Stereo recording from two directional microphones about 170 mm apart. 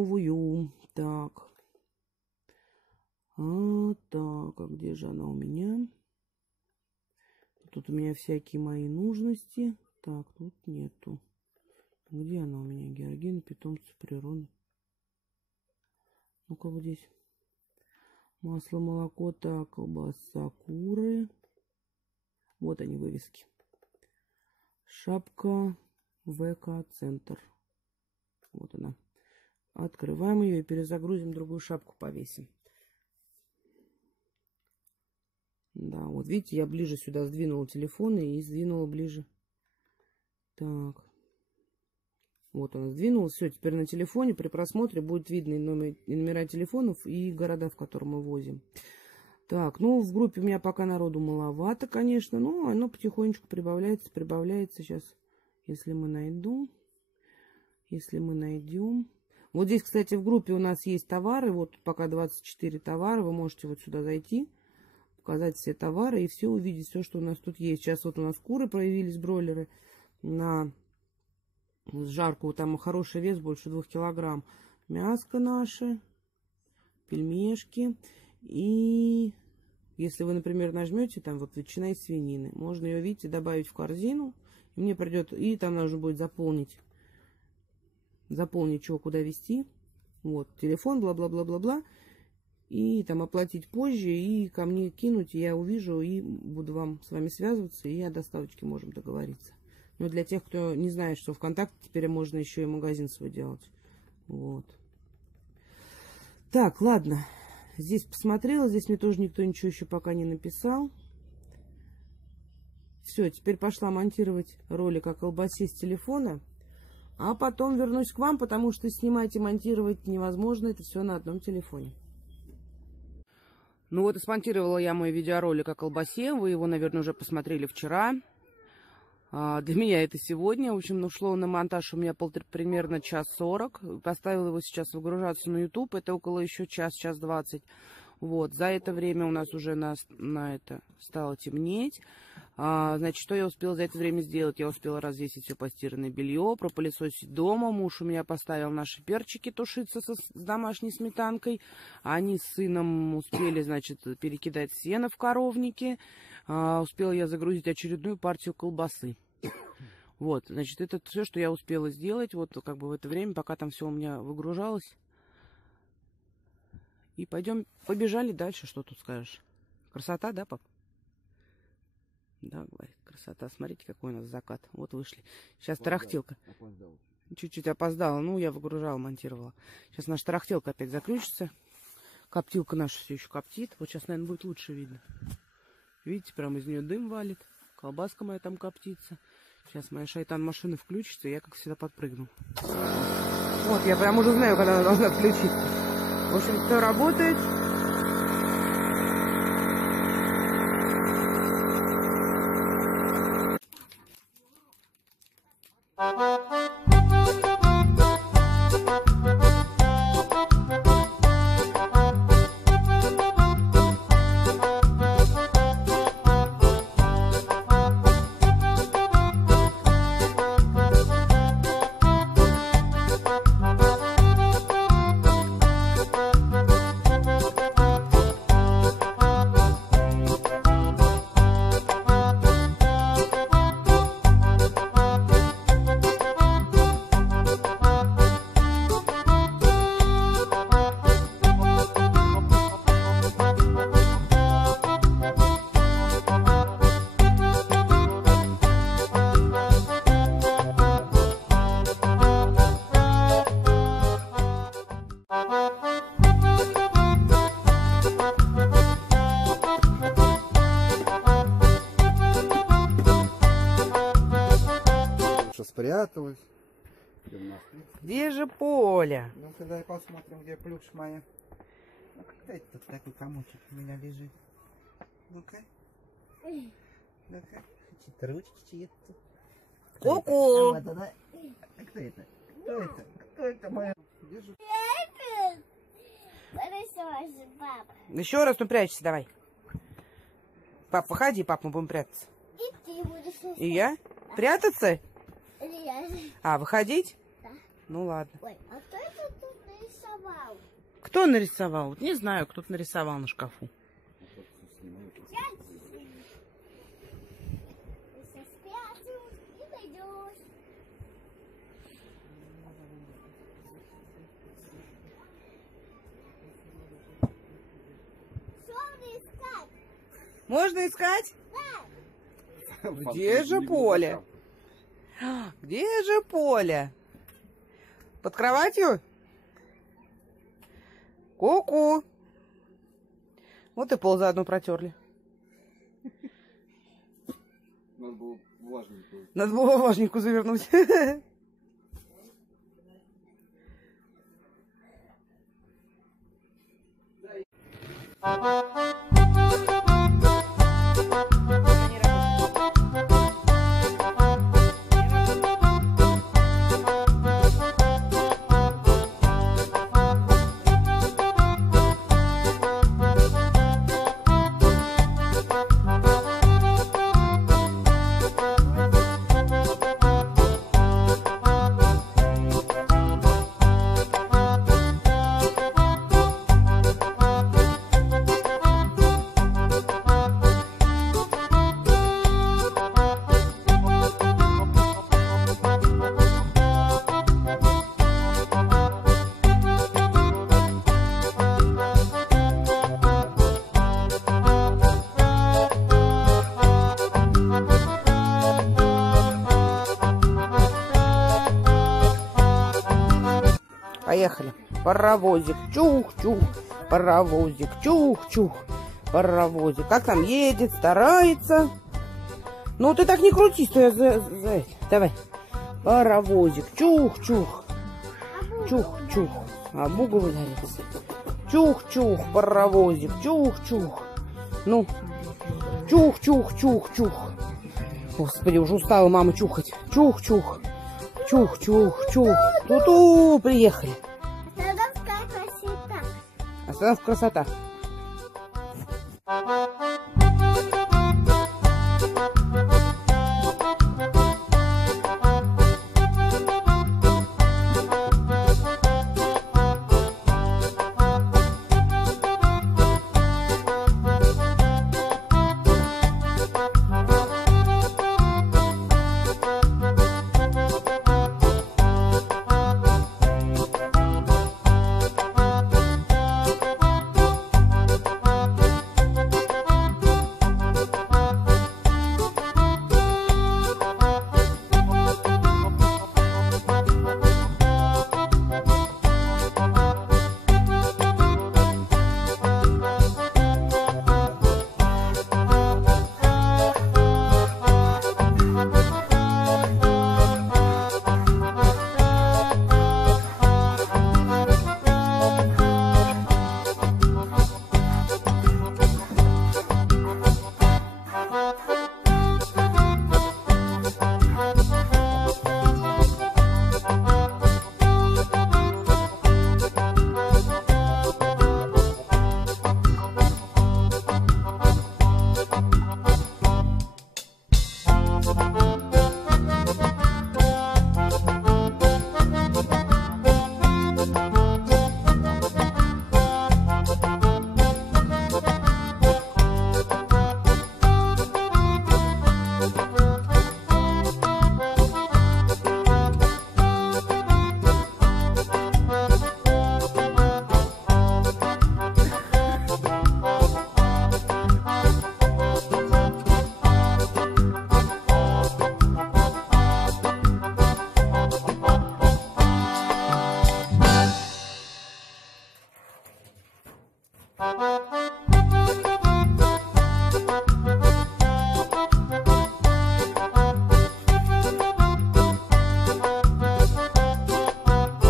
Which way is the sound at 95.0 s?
40° right (ahead or behind).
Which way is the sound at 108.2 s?
40° right (ahead or behind).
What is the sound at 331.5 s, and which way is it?
Speech, centre (ahead or behind).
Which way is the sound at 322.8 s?
25° right (ahead or behind).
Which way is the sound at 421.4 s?
Centre (ahead or behind).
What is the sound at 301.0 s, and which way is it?
Speech, 10° left (ahead or behind).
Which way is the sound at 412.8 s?
Centre (ahead or behind).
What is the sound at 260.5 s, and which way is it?
Music, centre (ahead or behind).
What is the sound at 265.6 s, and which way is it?
Dishes, 20° right (ahead or behind).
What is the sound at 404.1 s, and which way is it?
Speech, centre (ahead or behind).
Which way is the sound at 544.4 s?
Centre (ahead or behind).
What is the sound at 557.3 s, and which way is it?
Music, centre (ahead or behind).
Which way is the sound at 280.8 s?
10° left (ahead or behind).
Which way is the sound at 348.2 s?
Centre (ahead or behind).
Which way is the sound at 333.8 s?
Centre (ahead or behind).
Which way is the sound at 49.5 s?
45° right (ahead or behind).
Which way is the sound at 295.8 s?
10° left (ahead or behind).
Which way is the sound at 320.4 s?
15° right (ahead or behind).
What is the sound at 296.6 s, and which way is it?
Speech, centre (ahead or behind).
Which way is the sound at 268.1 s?
Centre (ahead or behind).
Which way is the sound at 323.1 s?
15° right (ahead or behind).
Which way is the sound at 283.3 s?
Centre (ahead or behind).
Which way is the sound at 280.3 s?
5° right (ahead or behind).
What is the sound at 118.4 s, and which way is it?
Speech, 30° right (ahead or behind).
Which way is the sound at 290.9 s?
Centre (ahead or behind).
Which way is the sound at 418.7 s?
5° left (ahead or behind).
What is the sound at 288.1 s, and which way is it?
Speech, centre (ahead or behind).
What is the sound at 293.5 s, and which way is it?
Speech, centre (ahead or behind).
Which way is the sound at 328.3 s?
Centre (ahead or behind).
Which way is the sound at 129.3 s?
Centre (ahead or behind).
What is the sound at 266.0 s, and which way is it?
Speech, centre (ahead or behind).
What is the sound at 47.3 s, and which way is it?
Speech, 40° right (ahead or behind).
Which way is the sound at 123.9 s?
5° left (ahead or behind).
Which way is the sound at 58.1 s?
45° right (ahead or behind).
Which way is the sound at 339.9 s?
Centre (ahead or behind).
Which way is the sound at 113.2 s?
40° right (ahead or behind).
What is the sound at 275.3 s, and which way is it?
Speech, 45° left (ahead or behind).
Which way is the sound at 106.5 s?
40° right (ahead or behind).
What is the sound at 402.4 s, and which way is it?
Music, centre (ahead or behind).